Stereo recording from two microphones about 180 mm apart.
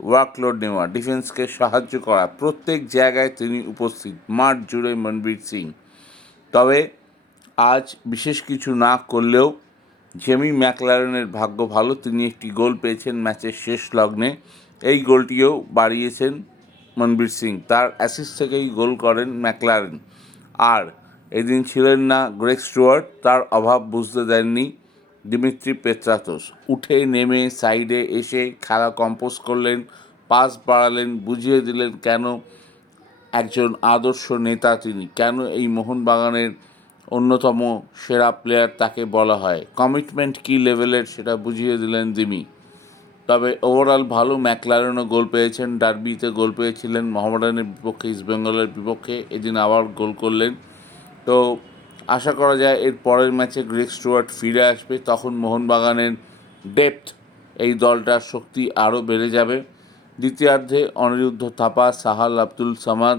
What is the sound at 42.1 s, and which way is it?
Speech, 25° left (ahead or behind).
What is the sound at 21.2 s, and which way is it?
Speech, 15° left (ahead or behind).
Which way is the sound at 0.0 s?
20° left (ahead or behind).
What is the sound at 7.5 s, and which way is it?
Speech, 35° left (ahead or behind).